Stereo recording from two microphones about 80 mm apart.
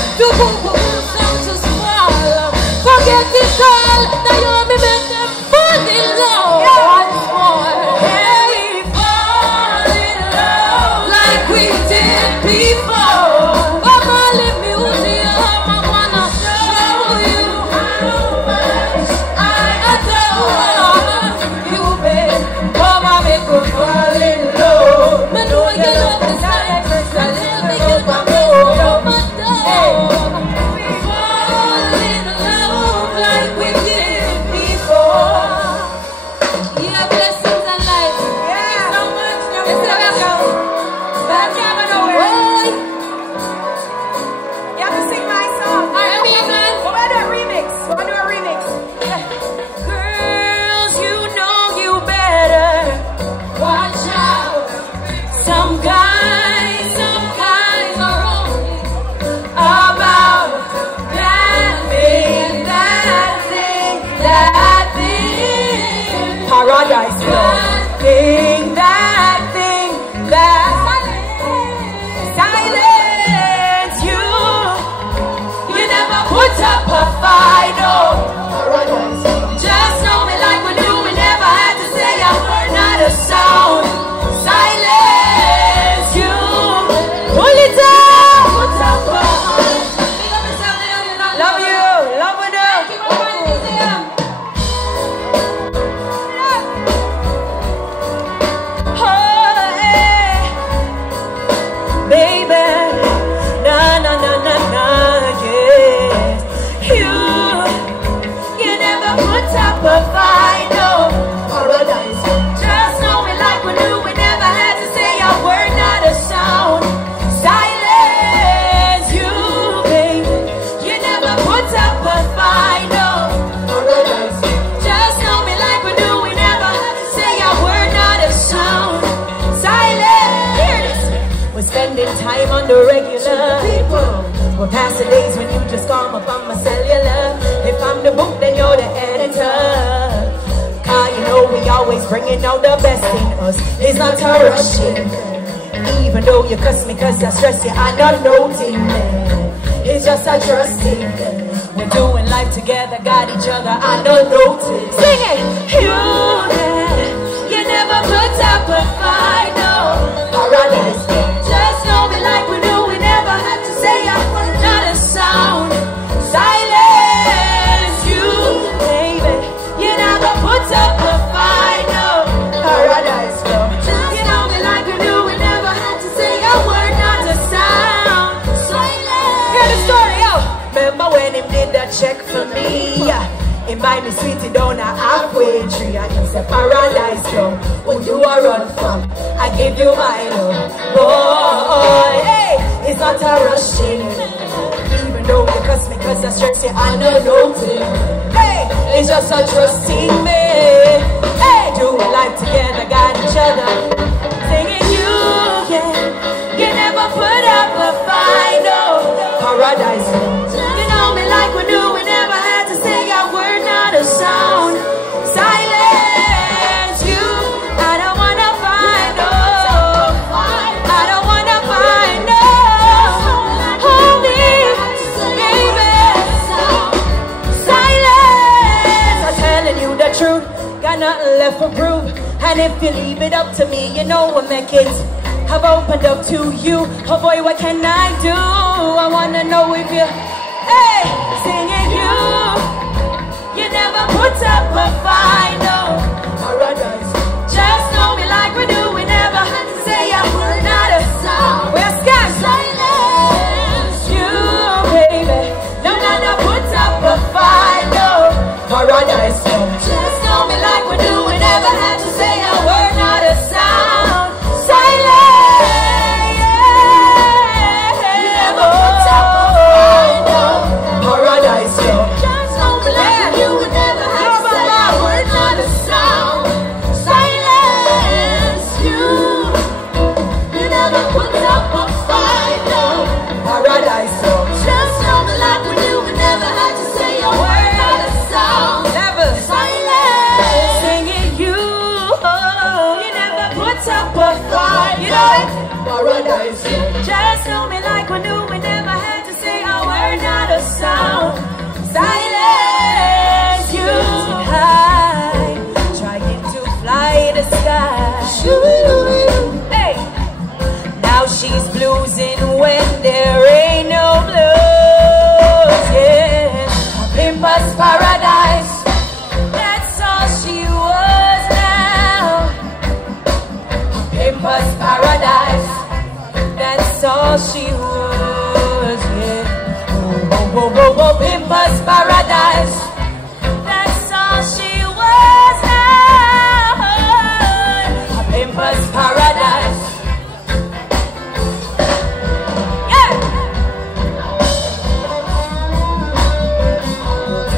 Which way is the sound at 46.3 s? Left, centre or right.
Left.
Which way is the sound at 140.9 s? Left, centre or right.
Centre.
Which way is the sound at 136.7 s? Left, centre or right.
Centre.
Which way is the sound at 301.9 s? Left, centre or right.
Centre.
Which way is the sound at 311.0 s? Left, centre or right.
Centre.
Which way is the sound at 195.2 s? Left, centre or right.
Centre.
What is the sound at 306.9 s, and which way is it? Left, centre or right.
Music, centre.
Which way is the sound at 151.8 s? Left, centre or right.
Centre.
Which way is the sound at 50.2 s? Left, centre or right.
Centre.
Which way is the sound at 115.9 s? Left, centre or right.
Centre.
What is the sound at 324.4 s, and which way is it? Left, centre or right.
Music, centre.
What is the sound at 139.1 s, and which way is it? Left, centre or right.
Music, centre.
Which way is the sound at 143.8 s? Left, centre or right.
Centre.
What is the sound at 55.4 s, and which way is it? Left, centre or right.
Music, centre.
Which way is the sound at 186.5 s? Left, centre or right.
Centre.